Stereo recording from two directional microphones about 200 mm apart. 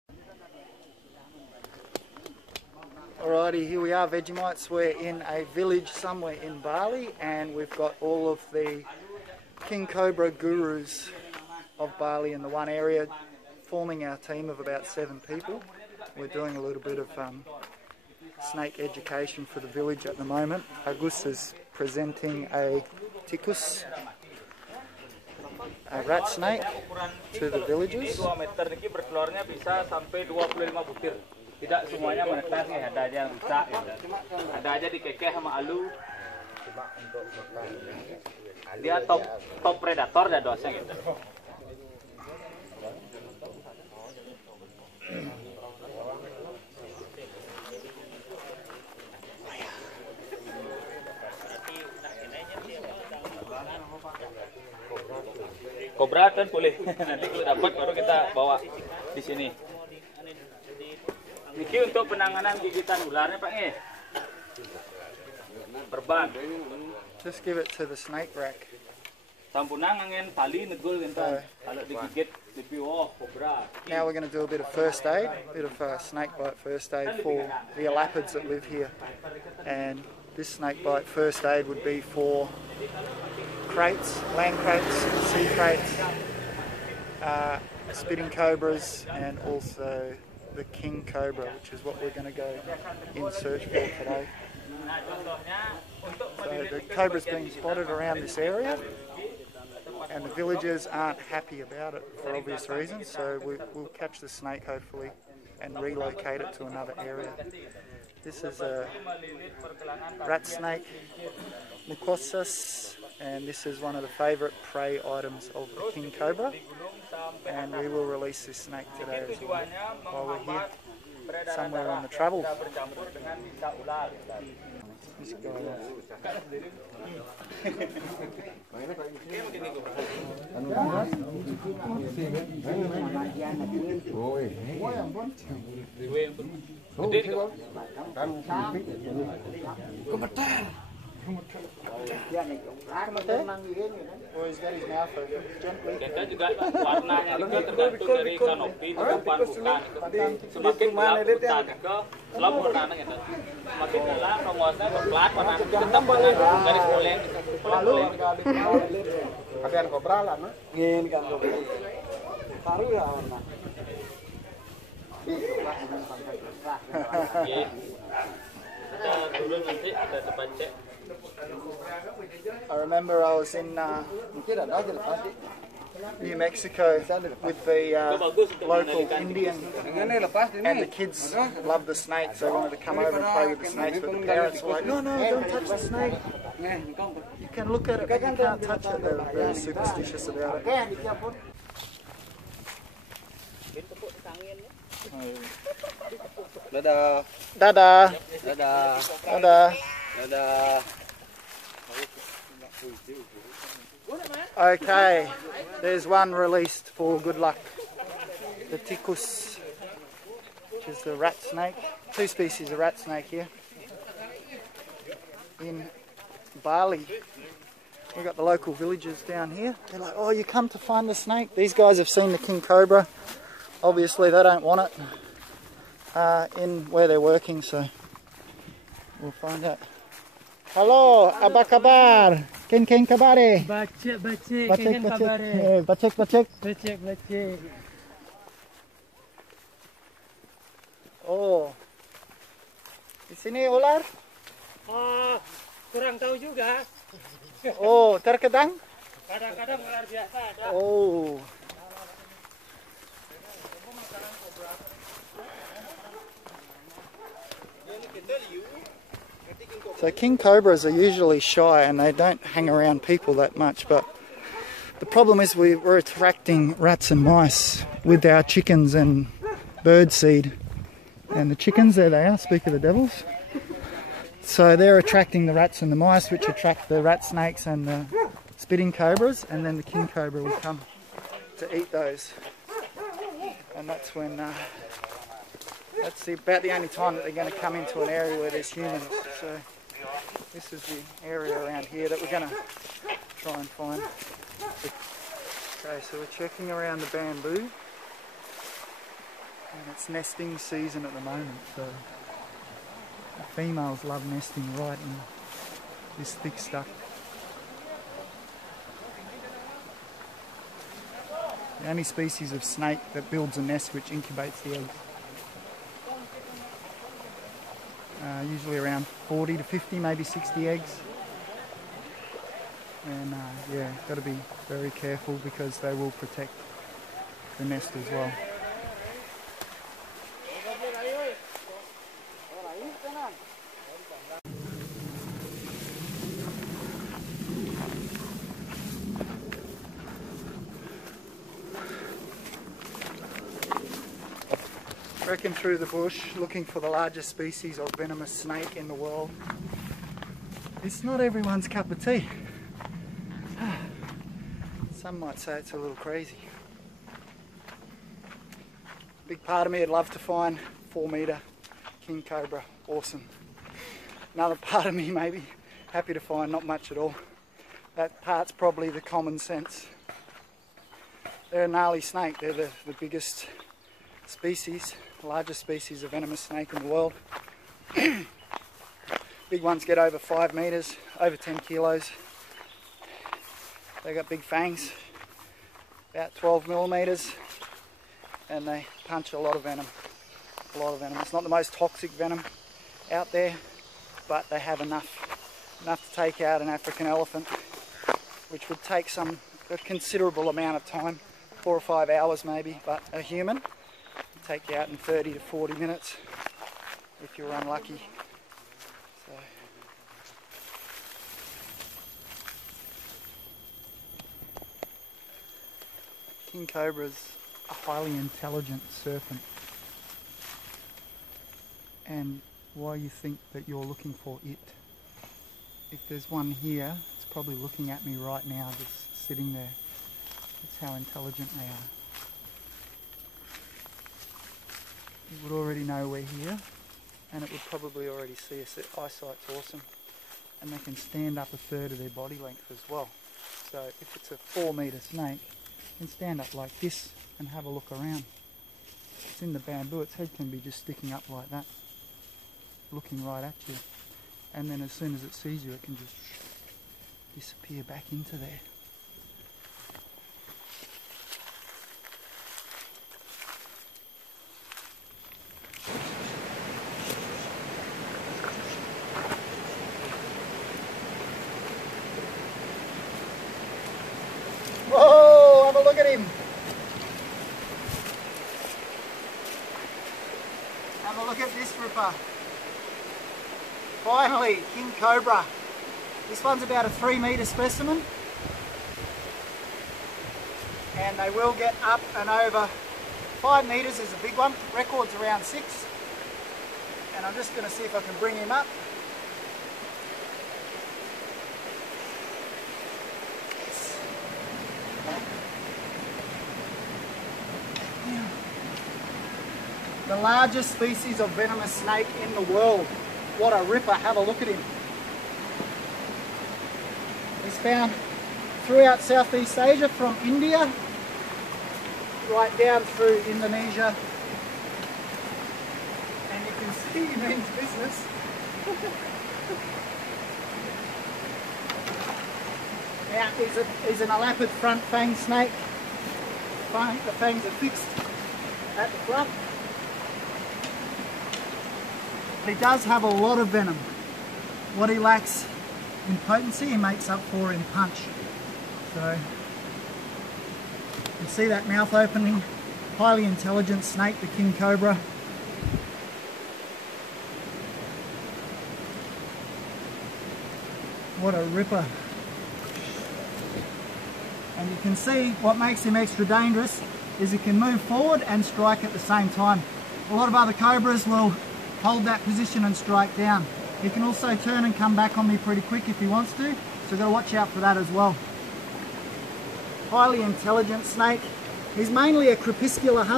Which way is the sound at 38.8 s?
10° left (ahead or behind).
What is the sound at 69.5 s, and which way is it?
Speech, 30° right (ahead or behind).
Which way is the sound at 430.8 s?
10° left (ahead or behind).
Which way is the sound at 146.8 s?
30° right (ahead or behind).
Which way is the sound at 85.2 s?
35° left (ahead or behind).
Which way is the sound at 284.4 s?
5° right (ahead or behind).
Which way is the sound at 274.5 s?
45° left (ahead or behind).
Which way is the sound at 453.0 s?
5° left (ahead or behind).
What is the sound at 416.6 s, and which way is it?
Speech, 5° left (ahead or behind).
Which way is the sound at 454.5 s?
5° left (ahead or behind).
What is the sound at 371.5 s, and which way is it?
Speech, centre (ahead or behind).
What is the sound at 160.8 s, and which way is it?
Speech, 30° right (ahead or behind).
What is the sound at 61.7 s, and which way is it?
Speech, 5° left (ahead or behind).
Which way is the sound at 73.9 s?
Centre (ahead or behind).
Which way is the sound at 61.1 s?
10° left (ahead or behind).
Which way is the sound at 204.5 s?
5° left (ahead or behind).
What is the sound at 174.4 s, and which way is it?
Speech, 20° right (ahead or behind).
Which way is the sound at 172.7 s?
20° right (ahead or behind).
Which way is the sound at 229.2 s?
20° right (ahead or behind).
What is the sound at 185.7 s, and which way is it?
Speech, 20° right (ahead or behind).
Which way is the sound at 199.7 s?
40° left (ahead or behind).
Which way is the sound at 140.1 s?
30° right (ahead or behind).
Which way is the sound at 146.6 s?
15° right (ahead or behind).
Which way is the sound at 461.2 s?
10° right (ahead or behind).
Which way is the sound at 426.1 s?
5° left (ahead or behind).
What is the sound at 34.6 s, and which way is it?
A man's voice, 15° left (ahead or behind).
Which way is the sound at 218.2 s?
Centre (ahead or behind).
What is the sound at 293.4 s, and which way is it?
Speech, 5° left (ahead or behind).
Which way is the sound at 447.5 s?
Centre (ahead or behind).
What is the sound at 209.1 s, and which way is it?
Speech, centre (ahead or behind).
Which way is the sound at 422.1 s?
10° left (ahead or behind).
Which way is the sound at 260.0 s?
35° left (ahead or behind).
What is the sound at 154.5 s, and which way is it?
Speech, 25° right (ahead or behind).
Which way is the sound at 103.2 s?
15° left (ahead or behind).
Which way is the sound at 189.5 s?
10° right (ahead or behind).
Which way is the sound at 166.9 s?
10° right (ahead or behind).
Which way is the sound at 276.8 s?
15° left (ahead or behind).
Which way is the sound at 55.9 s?
35° left (ahead or behind).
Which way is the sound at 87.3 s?
Centre (ahead or behind).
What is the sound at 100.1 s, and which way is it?
A man's voice, centre (ahead or behind).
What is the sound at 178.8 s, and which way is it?
Speech, 40° right (ahead or behind).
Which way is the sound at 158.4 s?
Centre (ahead or behind).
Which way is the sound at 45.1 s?
15° right (ahead or behind).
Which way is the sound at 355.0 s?
Centre (ahead or behind).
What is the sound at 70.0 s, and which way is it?
Speech, 35° right (ahead or behind).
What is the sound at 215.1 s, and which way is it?
Run, 5° right (ahead or behind).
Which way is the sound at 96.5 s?
Centre (ahead or behind).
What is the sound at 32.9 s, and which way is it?
Speech, 5° right (ahead or behind).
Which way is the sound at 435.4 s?
5° left (ahead or behind).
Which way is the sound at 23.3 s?
40° right (ahead or behind).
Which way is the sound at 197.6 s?
Centre (ahead or behind).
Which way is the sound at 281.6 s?
Centre (ahead or behind).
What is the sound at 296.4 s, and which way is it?
Speech, 10° left (ahead or behind).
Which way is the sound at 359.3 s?
Centre (ahead or behind).